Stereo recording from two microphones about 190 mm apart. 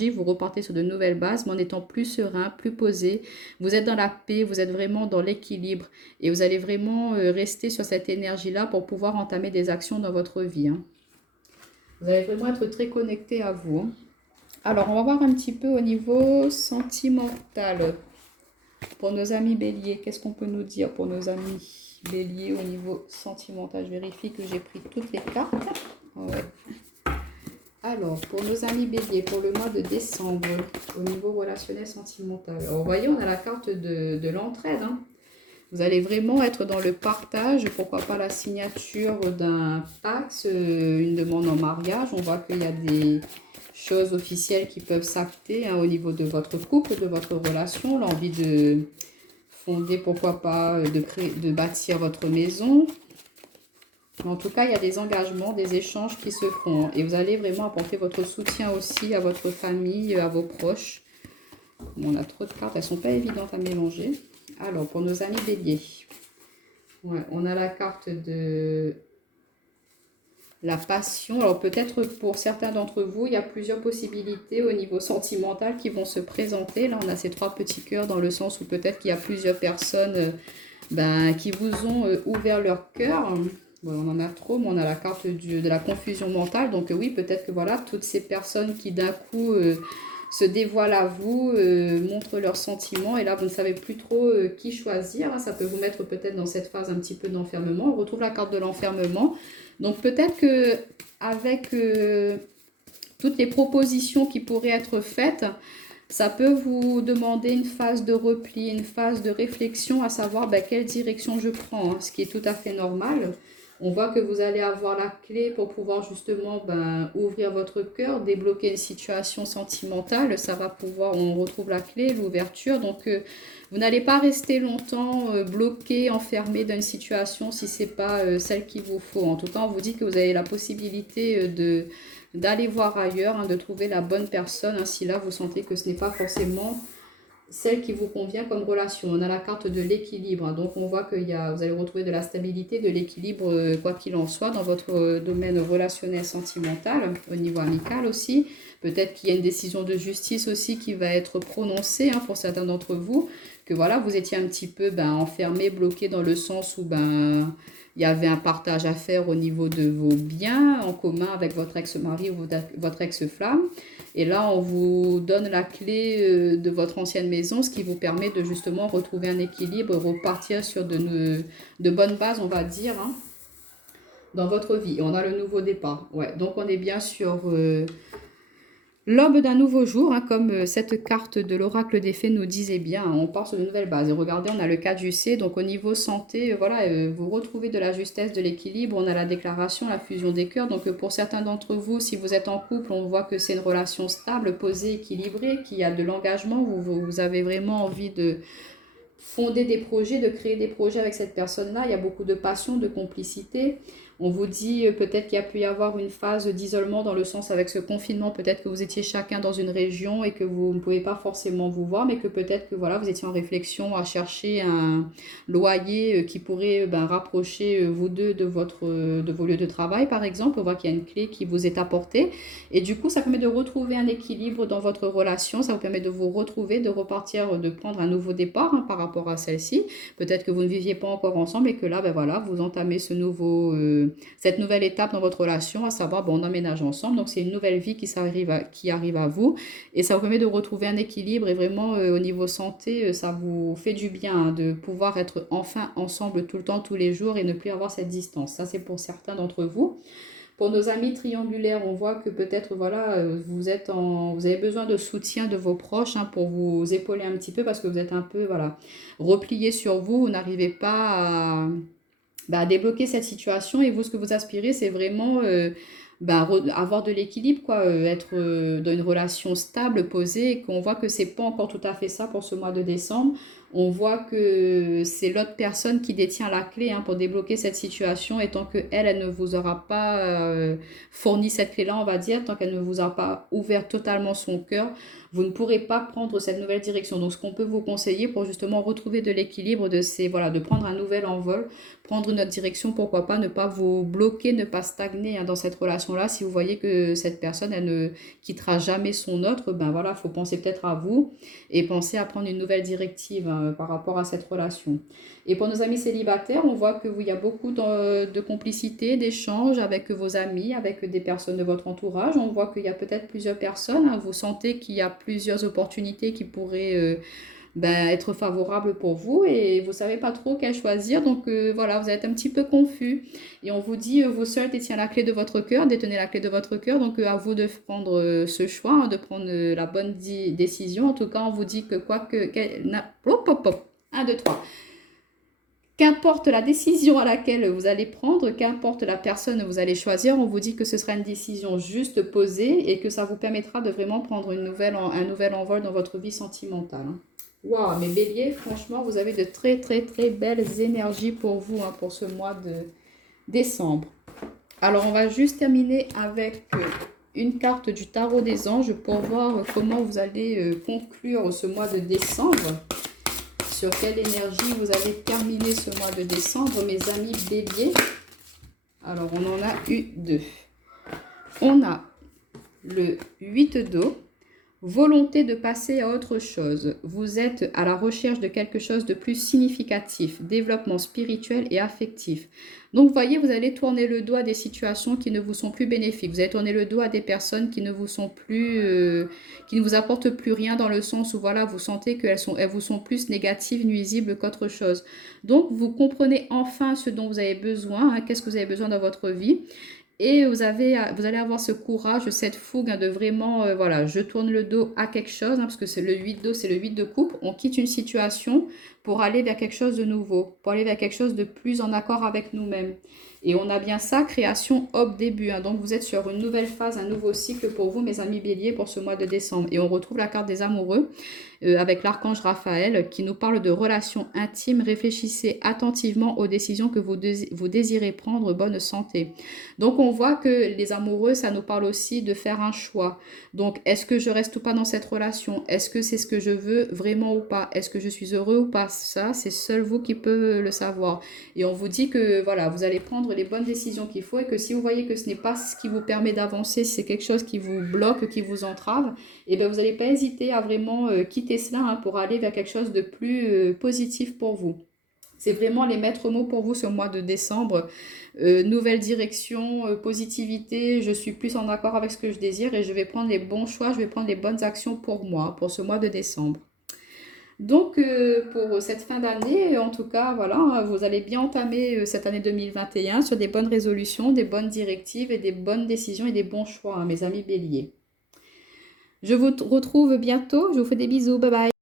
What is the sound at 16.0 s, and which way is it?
Speech, 45° right (ahead or behind).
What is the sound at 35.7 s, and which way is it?
Speech, 45° right (ahead or behind).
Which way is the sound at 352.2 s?
30° right (ahead or behind).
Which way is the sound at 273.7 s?
40° right (ahead or behind).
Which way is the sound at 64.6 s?
50° right (ahead or behind).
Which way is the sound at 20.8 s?
45° right (ahead or behind).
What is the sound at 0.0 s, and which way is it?
Speech, 55° right (ahead or behind).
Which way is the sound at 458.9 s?
45° right (ahead or behind).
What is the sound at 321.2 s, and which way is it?
Speech, 45° right (ahead or behind).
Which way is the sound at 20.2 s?
30° right (ahead or behind).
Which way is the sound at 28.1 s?
40° right (ahead or behind).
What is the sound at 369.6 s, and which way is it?
Speech, 40° right (ahead or behind).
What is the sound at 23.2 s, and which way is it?
Speech, 40° right (ahead or behind).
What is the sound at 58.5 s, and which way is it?
Speech, 50° right (ahead or behind).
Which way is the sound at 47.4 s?
45° right (ahead or behind).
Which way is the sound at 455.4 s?
40° right (ahead or behind).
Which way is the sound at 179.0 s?
50° right (ahead or behind).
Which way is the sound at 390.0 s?
50° right (ahead or behind).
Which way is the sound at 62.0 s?
40° right (ahead or behind).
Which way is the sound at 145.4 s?
60° right (ahead or behind).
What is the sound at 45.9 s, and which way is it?
Speech, 45° right (ahead or behind).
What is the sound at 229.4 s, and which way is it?
Speech, 45° right (ahead or behind).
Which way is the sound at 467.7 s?
45° right (ahead or behind).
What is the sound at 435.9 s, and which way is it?
A woman's voice, 50° right (ahead or behind).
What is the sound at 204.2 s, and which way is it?
Speech, 40° right (ahead or behind).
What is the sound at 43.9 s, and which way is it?
Speech, 50° right (ahead or behind).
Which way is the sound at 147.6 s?
55° right (ahead or behind).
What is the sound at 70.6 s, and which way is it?
Speech, 45° right (ahead or behind).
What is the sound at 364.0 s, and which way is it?
Speech, 50° right (ahead or behind).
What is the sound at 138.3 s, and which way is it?
Speech, 45° right (ahead or behind).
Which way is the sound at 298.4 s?
45° right (ahead or behind).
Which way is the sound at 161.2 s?
50° right (ahead or behind).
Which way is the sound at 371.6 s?
35° right (ahead or behind).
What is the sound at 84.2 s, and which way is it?
Speech, 50° right (ahead or behind).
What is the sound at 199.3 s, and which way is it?
Speech, 45° right (ahead or behind).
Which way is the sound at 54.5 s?
45° right (ahead or behind).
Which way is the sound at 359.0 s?
45° right (ahead or behind).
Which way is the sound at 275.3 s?
45° right (ahead or behind).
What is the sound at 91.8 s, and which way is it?
Speech, 50° right (ahead or behind).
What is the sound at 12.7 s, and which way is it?
Speech, 45° right (ahead or behind).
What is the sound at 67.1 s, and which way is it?
Speech, 50° right (ahead or behind).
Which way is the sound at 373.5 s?
45° right (ahead or behind).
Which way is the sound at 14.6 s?
30° right (ahead or behind).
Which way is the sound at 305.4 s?
45° right (ahead or behind).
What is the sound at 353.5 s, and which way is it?
Speech, 30° right (ahead or behind).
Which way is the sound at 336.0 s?
45° right (ahead or behind).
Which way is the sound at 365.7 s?
25° right (ahead or behind).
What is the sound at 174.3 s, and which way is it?
Speech, 50° right (ahead or behind).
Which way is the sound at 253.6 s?
40° right (ahead or behind).